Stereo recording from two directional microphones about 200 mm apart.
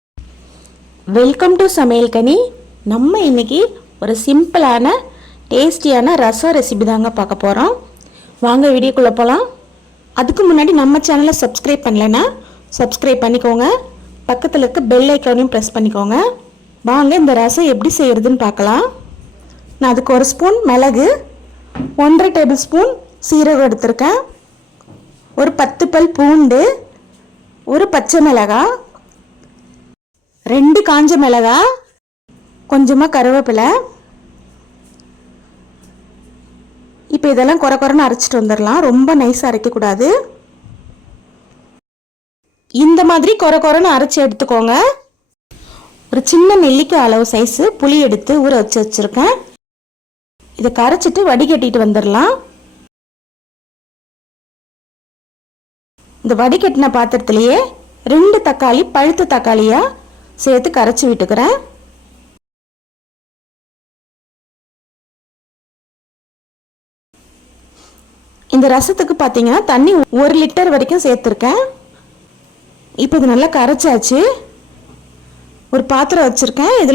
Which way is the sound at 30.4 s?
15° left (ahead or behind).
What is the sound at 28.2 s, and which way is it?
Speech, 10° left (ahead or behind).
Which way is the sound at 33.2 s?
5° right (ahead or behind).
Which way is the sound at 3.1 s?
15° left (ahead or behind).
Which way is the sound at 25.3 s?
5° left (ahead or behind).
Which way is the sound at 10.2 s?
15° left (ahead or behind).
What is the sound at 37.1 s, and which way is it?
Speech, 15° left (ahead or behind).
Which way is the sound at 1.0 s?
5° left (ahead or behind).